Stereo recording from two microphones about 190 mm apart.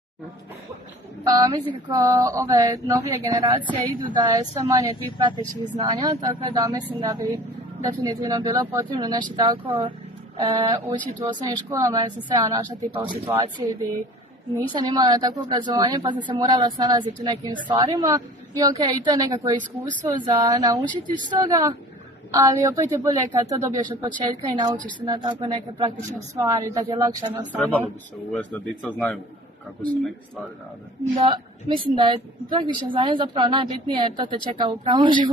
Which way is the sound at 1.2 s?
20° right (ahead or behind).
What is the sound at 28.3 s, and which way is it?
Speech, 5° left (ahead or behind).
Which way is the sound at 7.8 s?
20° right (ahead or behind).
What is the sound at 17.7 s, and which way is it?
Speech, 20° right (ahead or behind).